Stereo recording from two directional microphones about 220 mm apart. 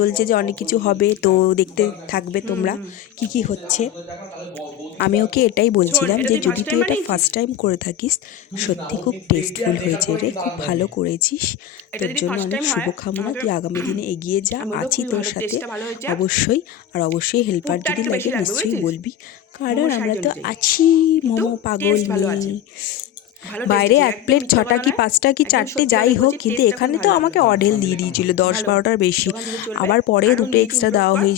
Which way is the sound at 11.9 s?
5° left (ahead or behind).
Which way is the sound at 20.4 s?
40° left (ahead or behind).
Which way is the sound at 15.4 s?
10° left (ahead or behind).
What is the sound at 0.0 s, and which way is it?
Speech, 45° left (ahead or behind).